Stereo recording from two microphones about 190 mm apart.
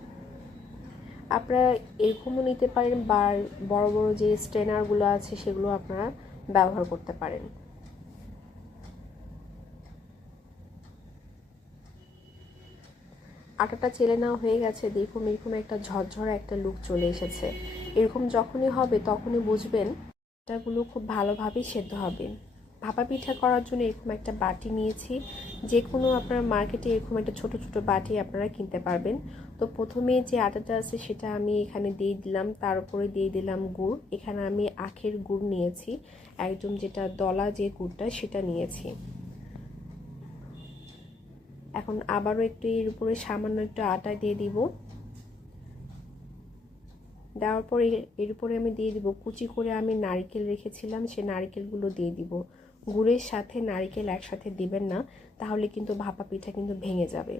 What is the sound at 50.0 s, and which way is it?
A woman's voice, centre (ahead or behind).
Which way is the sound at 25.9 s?
20° left (ahead or behind).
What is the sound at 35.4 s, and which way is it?
Speech, 35° left (ahead or behind).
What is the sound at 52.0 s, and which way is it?
Speech, 35° left (ahead or behind).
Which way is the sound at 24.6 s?
35° left (ahead or behind).